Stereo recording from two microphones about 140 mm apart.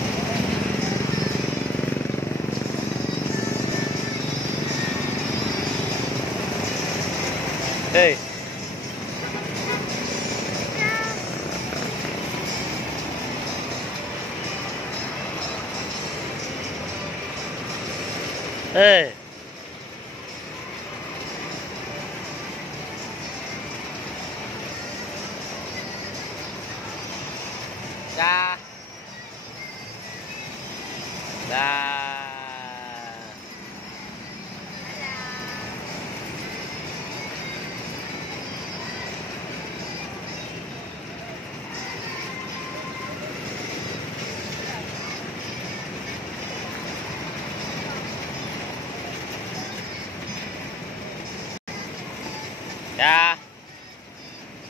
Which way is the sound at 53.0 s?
10° left (ahead or behind).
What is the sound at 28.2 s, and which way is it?
Music, 20° left (ahead or behind).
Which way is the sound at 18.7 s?
10° right (ahead or behind).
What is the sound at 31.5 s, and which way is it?
Sheep, 15° left (ahead or behind).